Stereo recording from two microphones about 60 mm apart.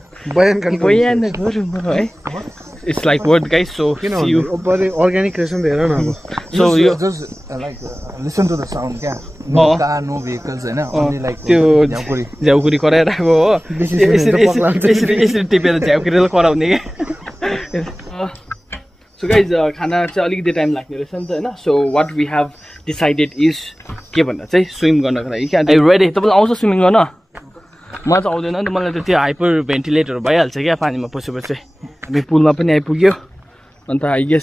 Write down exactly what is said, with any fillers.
बयान गरौँ है It's like word guys, so you know, see you. Organic reason there na. So you just uh, like uh, listen to the sound, yeah. No car, no vehicles, है ना. Only like जाउकुरी. जाउकुरी कराएर आको हो. यसरी यसरी टिपेर जाउकुरीले कराउने के. So guys, खाना चाहिँ अलिकति टाइम लाग्ने रहेछ नि त हैन. So what we have decided is के भन्दा चाहिँ स्विम गर्नको लागि के. Are you ready? तपाईलाई आउँछ स्विमिङ गर्न? म चाहिँ आउँदैन नि त, मलाई त त्यो हाइपर भेन्टिलेटर भइहाल्छ क्या पानीमा पसेपछि. हामी पुलमा पनि आइपुग्यो अन्त आई गेस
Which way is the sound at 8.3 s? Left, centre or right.
Right.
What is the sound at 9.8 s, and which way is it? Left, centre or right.
Speech, right.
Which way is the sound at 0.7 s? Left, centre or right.
Centre.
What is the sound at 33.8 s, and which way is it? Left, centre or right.
Speech, left.